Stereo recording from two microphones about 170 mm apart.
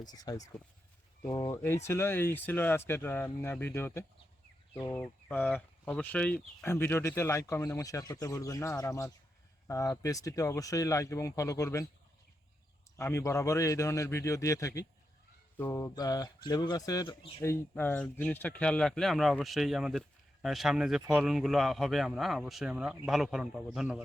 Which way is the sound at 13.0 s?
15° left (ahead or behind).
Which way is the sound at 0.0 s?
25° left (ahead or behind).